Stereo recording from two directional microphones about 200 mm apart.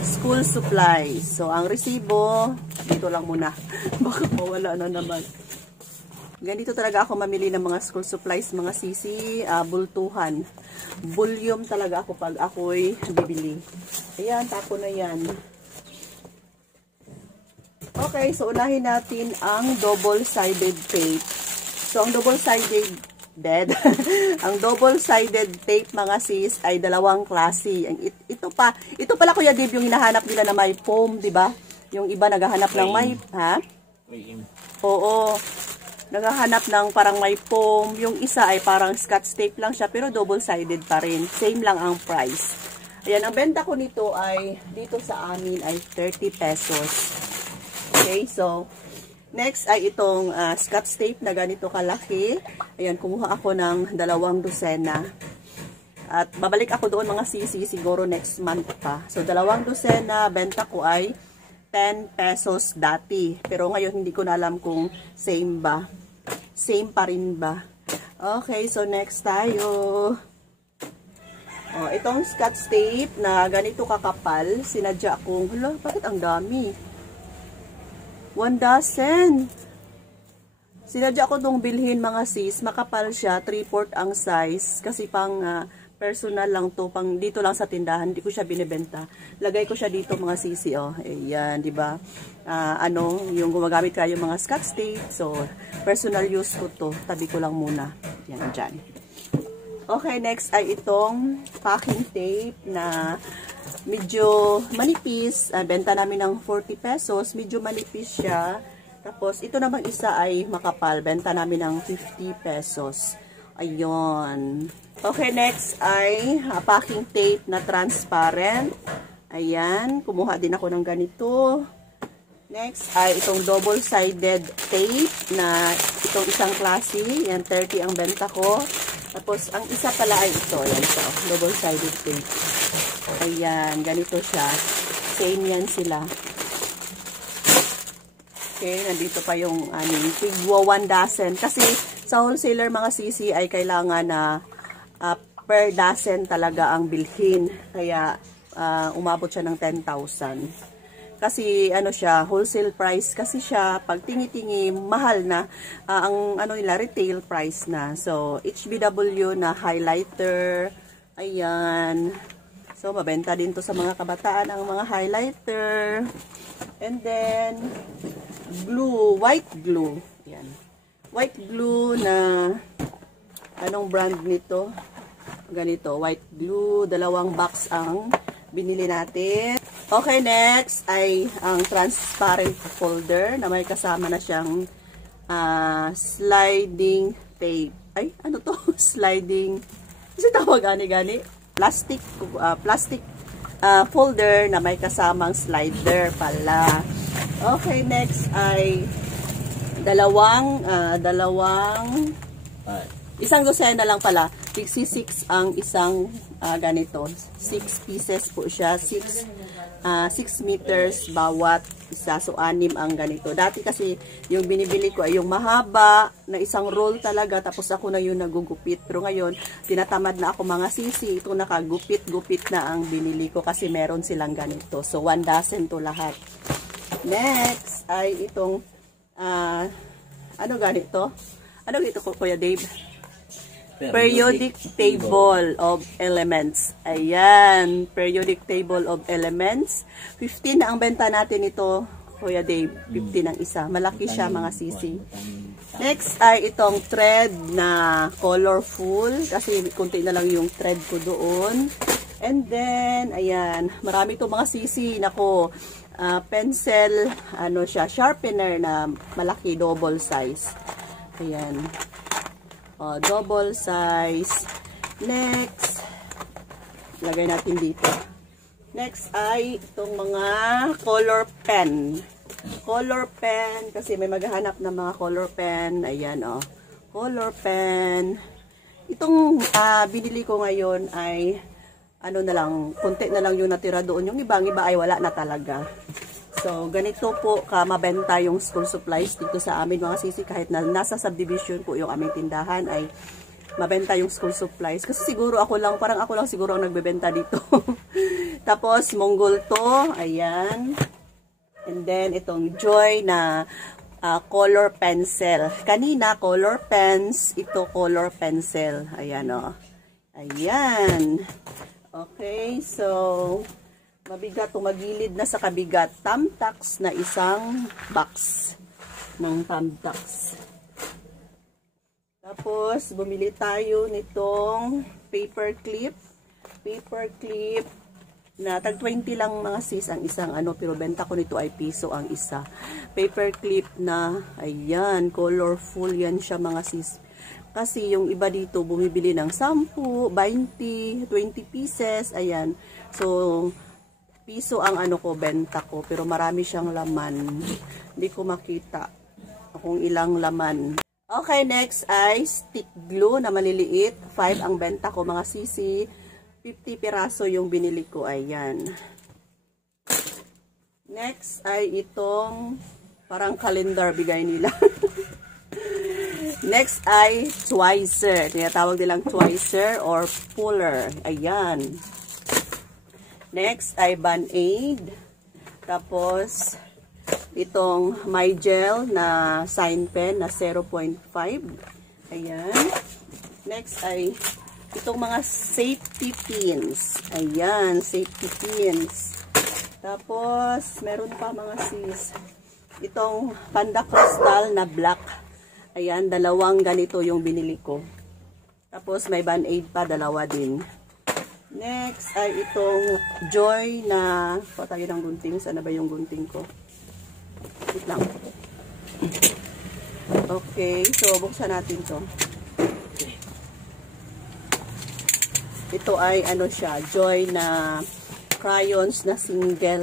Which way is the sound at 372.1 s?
15° left (ahead or behind).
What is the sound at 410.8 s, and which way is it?
Speech, centre (ahead or behind).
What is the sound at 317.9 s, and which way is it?
Speech, 20° left (ahead or behind).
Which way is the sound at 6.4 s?
15° left (ahead or behind).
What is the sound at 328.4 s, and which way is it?
A woman's voice, 10° left (ahead or behind).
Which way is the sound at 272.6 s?
10° left (ahead or behind).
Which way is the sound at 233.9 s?
10° left (ahead or behind).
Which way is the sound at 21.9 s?
15° left (ahead or behind).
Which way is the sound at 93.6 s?
10° left (ahead or behind).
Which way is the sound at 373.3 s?
10° left (ahead or behind).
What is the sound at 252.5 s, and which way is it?
Speech, 10° left (ahead or behind).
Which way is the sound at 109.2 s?
10° left (ahead or behind).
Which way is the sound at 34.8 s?
10° left (ahead or behind).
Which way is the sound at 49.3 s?
15° left (ahead or behind).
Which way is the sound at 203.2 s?
25° left (ahead or behind).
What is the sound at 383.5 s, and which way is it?
Speech, centre (ahead or behind).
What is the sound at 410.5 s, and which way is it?
Speech, 15° left (ahead or behind).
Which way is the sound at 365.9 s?
10° left (ahead or behind).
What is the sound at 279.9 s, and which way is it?
A woman's voice, 20° left (ahead or behind).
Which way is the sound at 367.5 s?
20° left (ahead or behind).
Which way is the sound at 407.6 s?
5° left (ahead or behind).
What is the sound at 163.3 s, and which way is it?
Speech, 15° left (ahead or behind).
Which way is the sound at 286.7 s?
10° left (ahead or behind).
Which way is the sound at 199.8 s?
20° left (ahead or behind).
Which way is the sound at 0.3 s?
10° left (ahead or behind).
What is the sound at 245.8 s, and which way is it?
Speech, 10° left (ahead or behind).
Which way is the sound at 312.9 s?
10° left (ahead or behind).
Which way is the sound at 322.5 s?
10° left (ahead or behind).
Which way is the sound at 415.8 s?
20° left (ahead or behind).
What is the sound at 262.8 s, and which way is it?
Speech, 20° left (ahead or behind).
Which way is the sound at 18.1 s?
15° left (ahead or behind).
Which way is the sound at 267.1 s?
20° left (ahead or behind).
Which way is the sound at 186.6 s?
15° left (ahead or behind).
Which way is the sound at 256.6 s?
15° left (ahead or behind).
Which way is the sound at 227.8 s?
15° left (ahead or behind).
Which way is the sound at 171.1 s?
15° left (ahead or behind).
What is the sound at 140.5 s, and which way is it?
A woman's voice, 15° left (ahead or behind).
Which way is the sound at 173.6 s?
20° left (ahead or behind).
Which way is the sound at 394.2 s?
15° left (ahead or behind).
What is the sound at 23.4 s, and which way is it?
A woman's voice, 15° left (ahead or behind).